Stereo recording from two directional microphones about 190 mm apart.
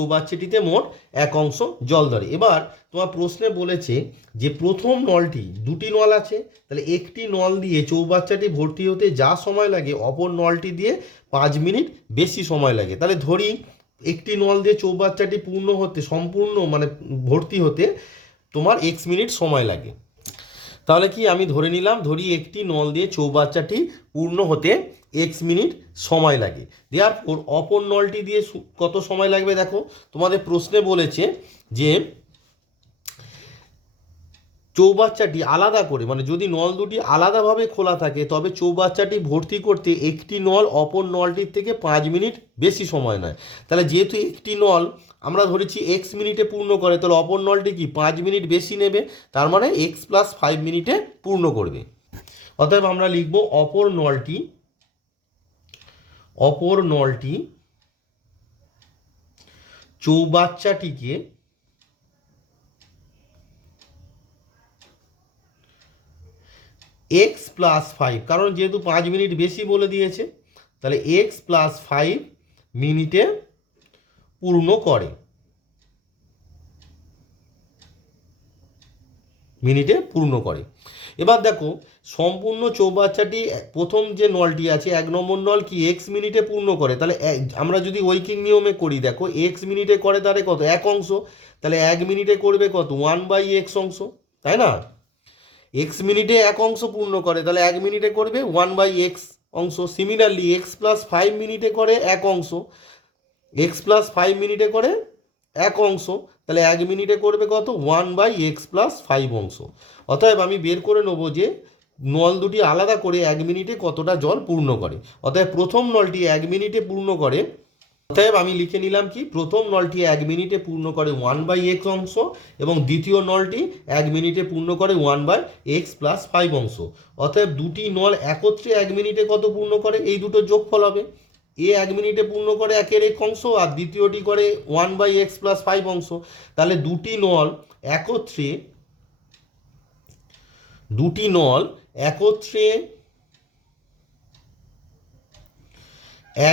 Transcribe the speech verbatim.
চৌবাচ্চাটিতে মোট এক অংশ জল ধরে। এবার তোমার প্রশ্নে বলেছে যে প্রথম নলটি, দুটি নল আছে, তাহলে একটি নল দিয়ে চৌবাচ্চাটি ভর্তি হতে যা সময় লাগে অপর নলটি দিয়ে পাঁচ মিনিট বেশি সময় লাগে। তাহলে ধরি একটি নল দিয়ে চৌবাচ্চাটি পূর্ণ হতে, সম্পূর্ণ মানে ভর্তি হতে তোমার এক্স মিনিট সময় লাগে। তাহলে কি আমি ধরে নিলাম, ধরি একটি নল দিয়ে চৌবাচ্চাটি পূর্ণ হতে এক্স মিনিট সময় লাগে। দেয়ারফর অপর নলটি দিয়ে কত সময় লাগবে? দেখো তোমাদের প্রশ্নে বলেছে যে চৌবাচ্চাটি আলাদা করে, মানে যদি নল দুটি আলাদাভাবে খোলা থাকে তবে চৌবাচ্চাটি ভর্তি করতে একটি নল অপর নলটির থেকে পাঁচ মিনিট বেশি সময় নেয়। তাহলে যেহেতু একটি নল আমরা ধরেছি এক্স মিনিটে পূর্ণ করে, তাহলে অপর নলটি কি পাঁচ মিনিট বেশি নেবে, তার মানে এক্স প্লাস ফাইভ মিনিটে পূর্ণ করবে। অতএব আমরা লিখব অপর নলটি অপর নলটি চৌবাচ্চাটিকে এক্স প্লাস ফাইভ, কারণ যেহেতু পাঁচ মিনিট বেশি বলে দিয়েছে, তাহলে এক্স প্লাস ফাইভ মিনিটে পূর্ণ করে মিনিটে পূর্ণ করে এবার দেখো সম্পূর্ণ চৌবাচ্চাটি প্রথম যে নলটি আছে এক নম্বর নল কি এক্স মিনিটে পূর্ণ করে, তাহলে আমরা যদি ওয়ার্কিং নিয়মে করি, দেখো এক্স মিনিটে করে তাহলে কত এক অংশ, তাহলে এক মিনিটে করবে কত ওয়ান বাই এক্স অংশ, তাই না? এক্স মিনিটে এক অংশ পূর্ণ করে তাহলে এক মিনিটে করবে ওয়ান বাই এক্স অংশ। সিমিলারলি এক্স প্লাস ফাইভ মিনিটে করে এক অংশ, এক্স প্লাস ফাইভ মিনিটে করে এক অংশ, তাহলে এক মিনিটে করবে কত one by x plus five অংশ। অতএব আমি বের করে নেবো যে নল দুটি আলাদা করে এক মিনিটে কতটা জল পূর্ণ করে। অতএব প্রথম নলটি এক মিনিটে পূর্ণ করে, অতএব আমি লিখে নিলাম কি প্রথম নলটি এক মিনিটে পূর্ণ করে ওয়ান বাই এক্স অংশ এবং দ্বিতীয় নলটি এক মিনিটে পূর্ণ করে one by x plus five অংশ। অতএব দুটি নল একত্রে এক মিনিটে কত পূর্ণ করে, এই দুটো যোগফল হবে। এ এক মিনিটে পূর্ণ করে একের এক অংশ আর দ্বিতীয়টি করে one by x plus five অংশ। তাহলে দুটি নল একত্রে দুটি নল একত্রে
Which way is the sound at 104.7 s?
30° left (ahead or behind).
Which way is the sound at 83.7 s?
30° left (ahead or behind).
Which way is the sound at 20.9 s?
30° left (ahead or behind).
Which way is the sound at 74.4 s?
40° left (ahead or behind).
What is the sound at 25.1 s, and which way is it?
Speech, 20° left (ahead or behind).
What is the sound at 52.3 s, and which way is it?
A man's voice, 40° left (ahead or behind).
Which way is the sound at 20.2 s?
25° left (ahead or behind).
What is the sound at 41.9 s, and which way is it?
Speech, 25° left (ahead or behind).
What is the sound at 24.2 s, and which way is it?
Speech, 10° left (ahead or behind).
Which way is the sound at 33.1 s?
35° left (ahead or behind).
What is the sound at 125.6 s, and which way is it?
A man's voice, 35° left (ahead or behind).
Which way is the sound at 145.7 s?
35° left (ahead or behind).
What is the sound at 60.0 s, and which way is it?
A man's voice, 45° left (ahead or behind).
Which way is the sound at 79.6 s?
35° left (ahead or behind).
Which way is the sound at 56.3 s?
45° left (ahead or behind).